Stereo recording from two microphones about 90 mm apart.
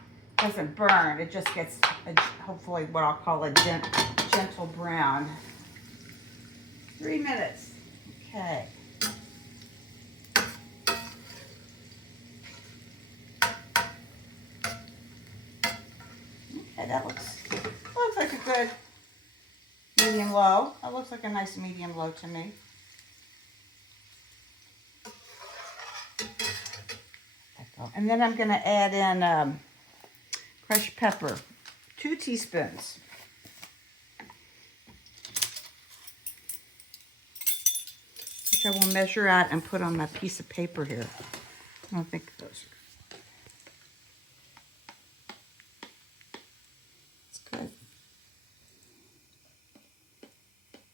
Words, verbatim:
doesn't burn. It just gets a, hopefully what I'll call a gent, gentle brown. Three minutes. Okay. Okay, that looks looks like a good medium low. That looks like a nice medium low to me. And then I'm going to add in um, crushed pepper, two teaspoons. Which I will measure out and put on my piece of paper here. I don't think those are. That's good.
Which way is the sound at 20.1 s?
45° left (ahead or behind).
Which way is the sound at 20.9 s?
45° left (ahead or behind).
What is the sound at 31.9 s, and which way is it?
Speech, 25° left (ahead or behind).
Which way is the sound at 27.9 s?
35° left (ahead or behind).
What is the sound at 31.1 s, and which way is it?
Speech, centre (ahead or behind).